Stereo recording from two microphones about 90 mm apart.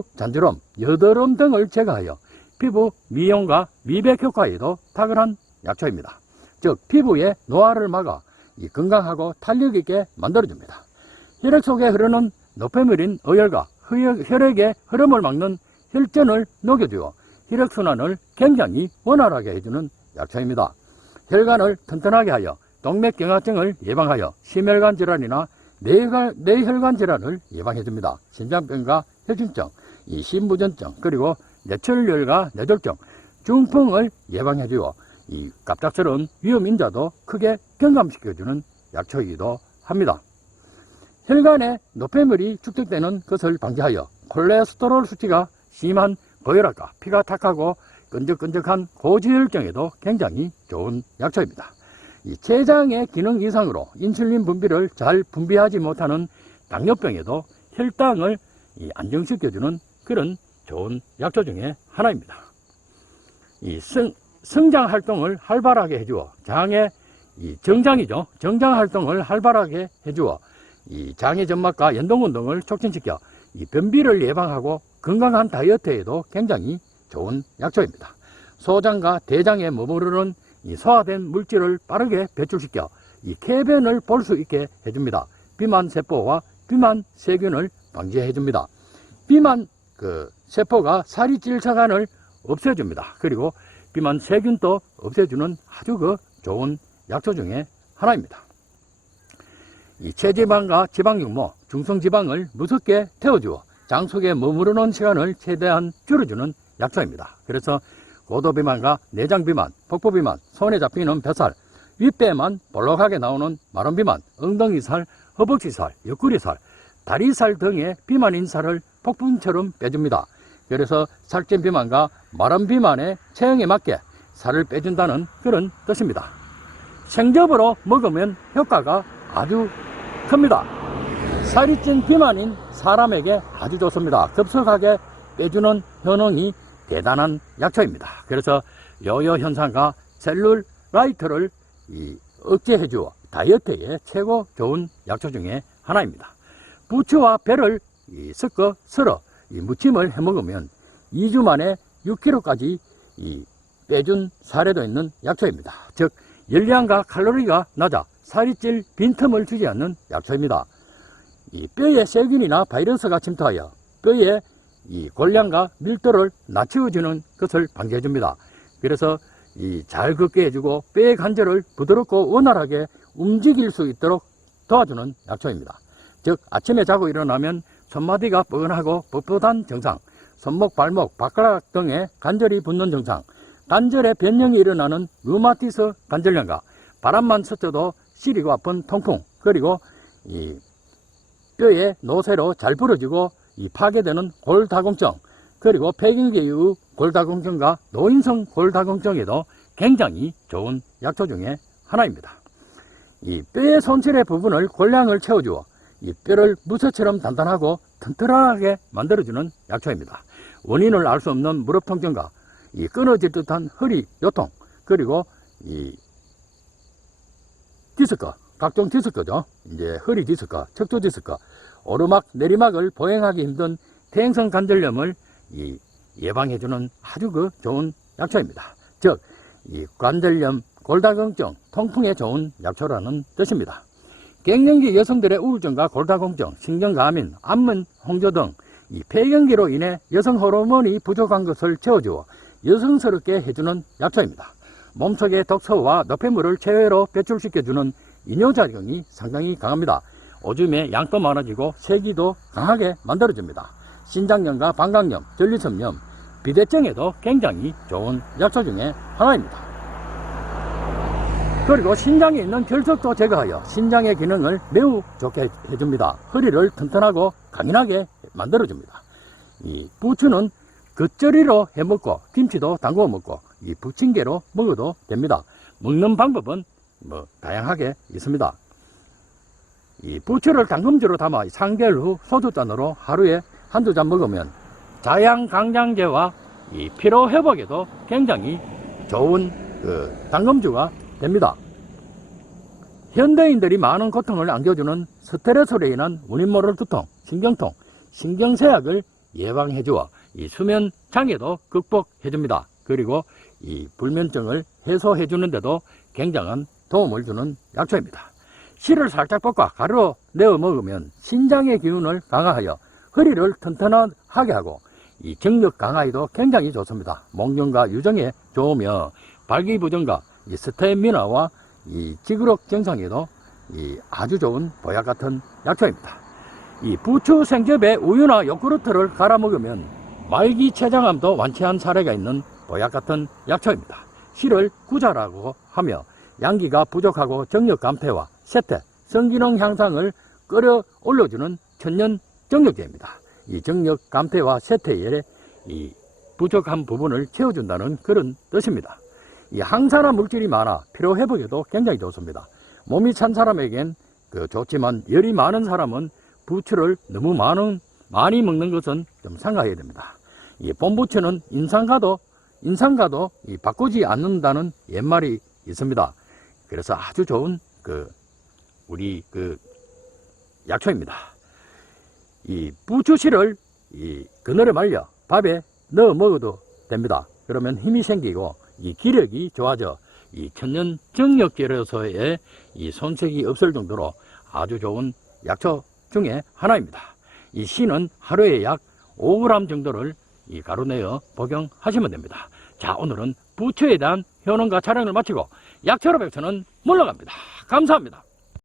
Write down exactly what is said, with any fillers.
잔주름, 여드름 등을 제거하여 피부 미용과 미백 효과에도 탁월한 약초입니다. 즉 피부의 노화를 막아 이 건강하고 탄력 있게 만들어줍니다. 혈액 속에 흐르는 노폐물인 어혈과 혈액의 흐름을 막는 혈전을 녹여주어 혈액순환을 굉장히 원활하게 해주는 약초입니다. 혈관을 튼튼하게 하여 동맥경화증을 예방하여 심혈관 질환이나 뇌혈관, 뇌혈관 질환을 예방해줍니다. 심장병과 혈중증, 이 심부전증, 그리고 뇌출혈과 뇌졸중, 중풍을 예방해주어 이 갑작스러운 위험인자도 크게 경감시켜주는 약초이기도 합니다. 혈관에 노폐물이 축적되는 것을 방지하여 콜레스테롤 수치가 심한 고혈압과 피가 탁하고 끈적끈적한 고지혈증에도 굉장히 좋은 약초입니다. 이 췌장의 기능 이상으로 인슐린 분비를 잘 분비하지 못하는 당뇨병에도 혈당을 안정시켜주는 그런 좋은 약초 중에 하나입니다. 이 성, 성장 활동을 활발하게 해주어 장의 이 정장이죠. 정장 활동을 활발하게 해주어 이 장의 점막과 연동운동을 촉진시켜 이 변비를 예방하고 건강한 다이어트에도 굉장히 좋은 약초입니다. 소장과 대장에 머무르는 이 소화된 물질을 빠르게 배출시켜 이 쾌변을 볼 수 있게 해줍니다. 비만 세포와 비만 세균을 방지해줍니다. 비만 그 세포가 살이 찔 사간을 없애줍니다. 그리고 비만 세균도 없애주는 아주 그 좋은 약초 중에 하나입니다. 이 체지방과 지방육모, 중성지방을 무섭게 태워주어 장 속에 머무르는 시간을 최대한 줄여주는 약초입니다. 그래서 고도비만과 내장비만, 복부비만, 손에 잡히는 뱃살, 윗배만 볼록하게 나오는 마른비만, 엉덩이살, 허벅지살, 옆구리살, 다리살 등의 비만인 살을 폭풍처럼 빼줍니다. 그래서 살찐 비만과 마른 비만의 체형에 맞게 살을 빼준다는 그런 뜻입니다. 생접으로 먹으면 효과가 아주 큽니다. 살이 찐 비만인 사람에게 아주 좋습니다. 급속하게 빼주는 효능이 대단한 약초입니다. 그래서 요요 현상과 셀룰라이트를 이 억제해주어 다이어트에 최고 좋은 약초 중에 하나입니다. 부추와 배를 이 섞어 썰어 이 무침을 해먹으면 이 주 만에 육 킬로그램까지 이 빼준 사례도 있는 약초입니다. 즉 열량과 칼로리가 낮아 살이 찔 빈틈을 주지 않는 약초입니다. 이 뼈에 세균이나 바이러스가 침투하여 뼈에 이 골량과 밀도를 낮추어주는 것을 방지해줍니다. 그래서 이 잘 걷게 해주고 뼈의 관절을 부드럽고 원활하게 움직일 수 있도록 도와주는 약초입니다. 즉 아침에 자고 일어나면 손마디가 뻐근하고 뻣뻣한 증상, 손목, 발목, 발가락 등에 관절이 붓는 증상, 관절에 변형이 일어나는 류마티스 관절염과 바람만 스쳐도 시리고 아픈 통풍, 그리고 이 뼈에 노쇠로 잘 부러지고 이 파괴되는 골다공증, 그리고 폐경기 이후 골다공증과 노인성 골다공증에도 굉장히 좋은 약초 중에 하나입니다. 이 뼈의 손실의 부분을 골량을 채워주어 이 뼈를 무쇠처럼 단단하고 튼튼하게 만들어주는 약초입니다. 원인을 알 수 없는 무릎 통증과 이 끊어질 듯한 허리 요통, 그리고 이 디스크, 각종 디스크죠. 이제 허리 디스크, 척추 디스크, 오르막, 내리막을 보행하기 힘든 퇴행성 관절염을 이 예방해주는 아주 그 좋은 약초입니다. 즉, 이 관절염, 골다공증, 통풍에 좋은 약초라는 뜻입니다. 갱년기 여성들의 우울증과 골다공증, 신경과민, 암문, 홍조 등 이 폐경기로 인해 여성 호르몬이 부족한 것을 채워주어 여성스럽게 해주는 약초입니다. 몸속의 독소와 노폐물을 체외로 배출시켜주는 이뇨작용이 상당히 강합니다. 오줌에 양도 많아지고 세기도 강하게 만들어줍니다. 신장염과 방광염, 전리섬염, 비대증에도 굉장히 좋은 약초 중에 하나입니다. 그리고 신장에 있는 결석도 제거하여 신장의 기능을 매우 좋게 해줍니다. 허리를 튼튼하고 강인하게 만들어줍니다. 이 부추는 겉절이로 해먹고 김치도 담궈 먹고 이 부침개로 먹어도 됩니다. 먹는 방법은 뭐 다양하게 있습니다. 이 부추를 당금주로 담아 삼 개월 후 소주잔으로 하루에 한두 잔 먹으면 자양강장제와 이 피로 회복에도 굉장히 좋은 그 당금주가 됩니다. 현대인들이 많은 고통을 안겨주는 스트레스로 인한 원인 모를 두통, 신경통, 신경쇠약을 예방해 주어 이 수면 장애도 극복해 줍니다. 그리고 이 불면증을 해소해 주는데도 굉장한 도움을 주는 약초입니다. 씨를 살짝 볶아 가루로 내어 먹으면 신장의 기운을 강화하여 허리를 튼튼하게 하고 이 정력 강화에도 굉장히 좋습니다. 몽경과 유정에 좋으며 발기부전과 이 스태미나와 이 지구력 정상에도 이 아주 좋은 보약 같은 약초입니다. 이 부추 생즙에 우유나 요구르트를 갈아 먹으면 말기췌장암도 완치한 사례가 있는 보약 같은 약초입니다. 씨를 구자라고 하며 양기가 부족하고 정력 감퇴와 세태, 성기능 향상을 끌어올려주는 천연 정력제입니다. 이 정력 감퇴와 세태에 이 부족한 부분을 채워준다는 그런 뜻입니다. 이 항산화 물질이 많아 피로 회복에도 굉장히 좋습니다. 몸이 찬 사람에겐 그 좋지만 열이 많은 사람은 부추를 너무 많은, 많이 먹는 것은 좀 삼가해야 됩니다. 이 봄부추는 인상과도, 인상과도 이 바꾸지 않는다는 옛말이 있습니다. 그래서 아주 좋은 그, 우리 그 약초입니다. 이 부추씨를 이 그늘에 말려 밥에 넣어 먹어도 됩니다. 그러면 힘이 생기고 이 기력이 좋아져 이 천연 정력제로서의 이 손색이 없을 정도로 아주 좋은 약초 중에 하나입니다. 이 씨는 하루에 약 오 그램 정도를 이 가루 내어 복용하시면 됩니다. 자, 오늘은 부추에 대한 효능과 촬영을 마치고 약초로 백서는 물러갑니다. 감사합니다.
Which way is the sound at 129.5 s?
20° left (ahead or behind).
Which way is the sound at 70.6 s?
35° right (ahead or behind).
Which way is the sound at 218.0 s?
40° right (ahead or behind).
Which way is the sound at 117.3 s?
35° right (ahead or behind).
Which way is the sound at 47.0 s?
30° right (ahead or behind).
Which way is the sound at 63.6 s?
30° right (ahead or behind).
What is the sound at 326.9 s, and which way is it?
Speech, 30° right (ahead or behind).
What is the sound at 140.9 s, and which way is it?
Speech, 30° right (ahead or behind).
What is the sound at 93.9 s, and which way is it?
Speech, 25° right (ahead or behind).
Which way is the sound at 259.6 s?
20° left (ahead or behind).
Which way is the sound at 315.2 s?
20° right (ahead or behind).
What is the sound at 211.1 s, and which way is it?
Speech, 30° right (ahead or behind).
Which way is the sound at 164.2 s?
40° right (ahead or behind).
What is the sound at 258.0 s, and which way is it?
Speech, 30° right (ahead or behind).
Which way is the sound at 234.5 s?
40° right (ahead or behind).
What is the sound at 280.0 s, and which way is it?
Speech, 30° right (ahead or behind).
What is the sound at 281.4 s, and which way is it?
A man's voice, 35° right (ahead or behind).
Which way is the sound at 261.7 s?
35° right (ahead or behind).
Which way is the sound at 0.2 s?
40° right (ahead or behind).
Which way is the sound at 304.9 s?
35° right (ahead or behind).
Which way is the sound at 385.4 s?
35° right (ahead or behind).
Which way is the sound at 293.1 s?
30° right (ahead or behind).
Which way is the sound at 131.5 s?
40° right (ahead or behind).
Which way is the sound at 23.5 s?
30° right (ahead or behind).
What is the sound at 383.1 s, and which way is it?
Speech, 30° right (ahead or behind).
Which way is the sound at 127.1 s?
25° right (ahead or behind).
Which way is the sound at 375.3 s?
30° right (ahead or behind).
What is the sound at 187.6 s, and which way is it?
Speech, 35° right (ahead or behind).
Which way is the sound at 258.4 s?
45° right (ahead or behind).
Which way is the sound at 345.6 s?
20° right (ahead or behind).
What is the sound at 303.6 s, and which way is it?
A man's voice, 35° right (ahead or behind).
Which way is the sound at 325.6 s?
30° right (ahead or behind).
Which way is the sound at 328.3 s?
30° right (ahead or behind).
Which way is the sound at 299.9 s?
20° right (ahead or behind).